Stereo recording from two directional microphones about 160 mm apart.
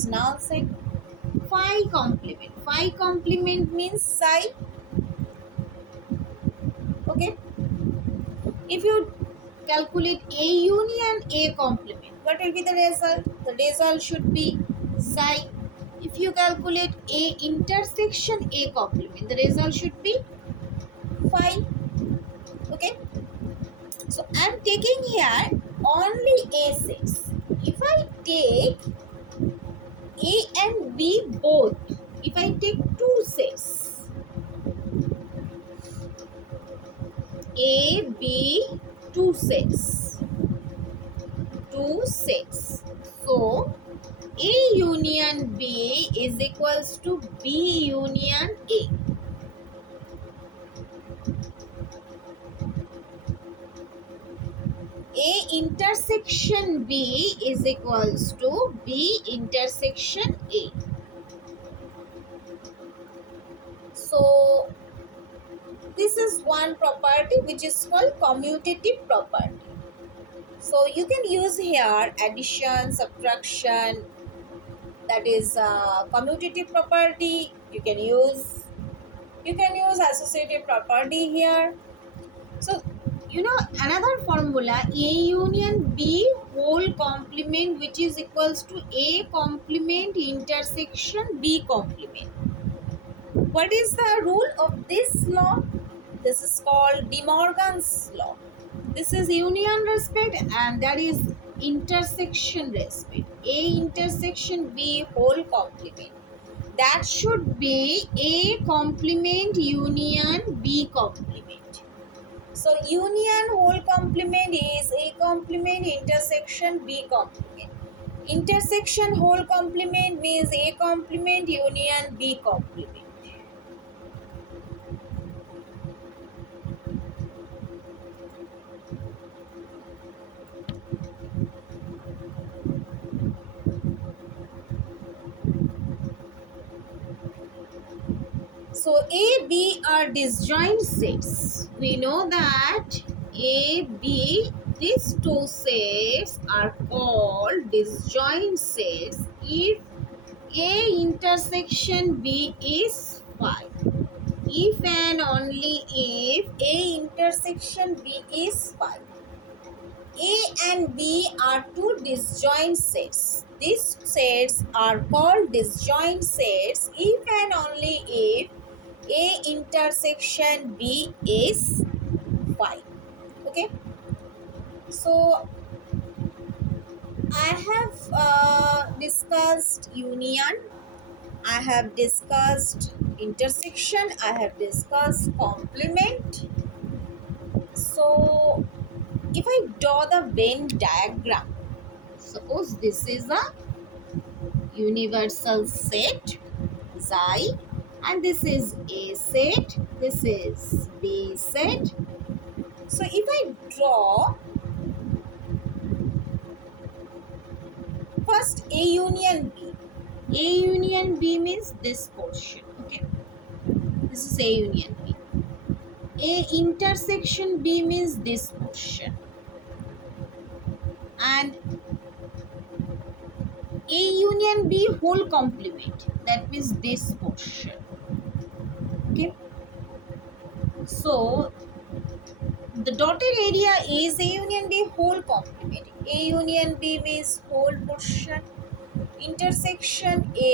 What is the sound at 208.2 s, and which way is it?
A woman's voice, 60° right (ahead or behind).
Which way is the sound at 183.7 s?
50° right (ahead or behind).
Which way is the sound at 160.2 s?
60° right (ahead or behind).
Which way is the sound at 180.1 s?
60° right (ahead or behind).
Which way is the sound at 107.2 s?
30° right (ahead or behind).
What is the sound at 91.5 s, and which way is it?
A woman's voice, 45° right (ahead or behind).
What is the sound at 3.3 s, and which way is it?
Child singing, 45° right (ahead or behind).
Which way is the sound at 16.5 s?
25° right (ahead or behind).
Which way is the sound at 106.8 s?
50° right (ahead or behind).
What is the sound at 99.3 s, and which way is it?
A woman's voice, 30° right (ahead or behind).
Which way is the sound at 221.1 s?
40° right (ahead or behind).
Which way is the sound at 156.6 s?
50° right (ahead or behind).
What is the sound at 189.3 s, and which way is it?
Speech, 60° right (ahead or behind).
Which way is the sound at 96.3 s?
65° right (ahead or behind).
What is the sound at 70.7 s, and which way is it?
A woman's voice, 60° right (ahead or behind).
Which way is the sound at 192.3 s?
25° right (ahead or behind).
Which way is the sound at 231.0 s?
40° right (ahead or behind).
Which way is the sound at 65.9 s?
70° right (ahead or behind).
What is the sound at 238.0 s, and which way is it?
Speech, 50° right (ahead or behind).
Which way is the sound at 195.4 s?
40° right (ahead or behind).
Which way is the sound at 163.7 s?
60° right (ahead or behind).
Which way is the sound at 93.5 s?
45° right (ahead or behind).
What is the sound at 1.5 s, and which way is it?
A woman's voice, 30° right (ahead or behind).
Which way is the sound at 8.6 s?
50° right (ahead or behind).